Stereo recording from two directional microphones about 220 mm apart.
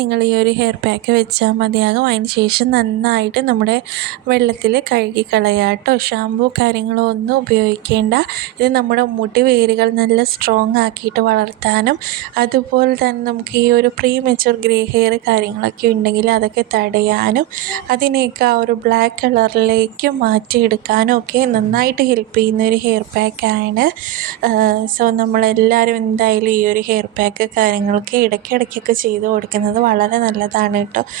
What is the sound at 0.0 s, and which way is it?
Speech, 50° right (ahead or behind).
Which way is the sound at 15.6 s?
45° right (ahead or behind).